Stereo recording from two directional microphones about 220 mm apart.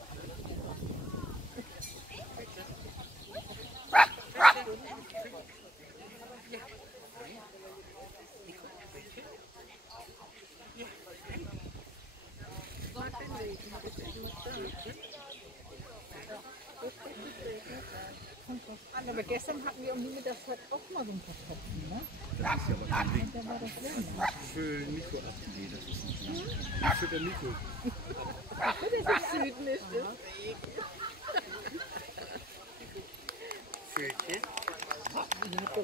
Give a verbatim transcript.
Aber gestern hatten wir um die Mittagszeit auch mal so ein paar Tropfen, ne? Das ist ja was ein Ding. Da war das für Nico abgelehnt, das ist nicht schlimm. Das ist für den Nico. Das ist Süden, nicht? Vögelchen.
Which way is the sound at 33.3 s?
40° right (ahead or behind).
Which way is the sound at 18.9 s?
45° right (ahead or behind).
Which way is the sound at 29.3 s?
45° right (ahead or behind).